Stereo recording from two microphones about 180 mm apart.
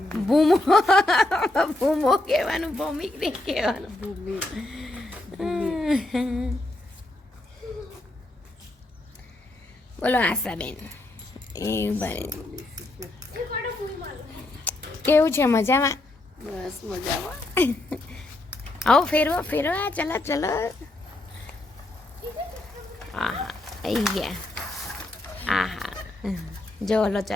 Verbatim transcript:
ભૂમો ભૂમો કહેવાનું, ભૌમિક નહીં કહેવાનું. બોલો આશાબેન. એ બરે કેવું છે? મજામાં? બસ મજામાં. આવો ફેરવો ફેરવો. ચલો ચલો. હા હા આવી ગયા. હા હા જો લો.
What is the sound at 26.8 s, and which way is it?
Speech, 5° left (ahead or behind).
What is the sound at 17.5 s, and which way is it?
Speech, 10° left (ahead or behind).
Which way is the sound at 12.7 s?
20° right (ahead or behind).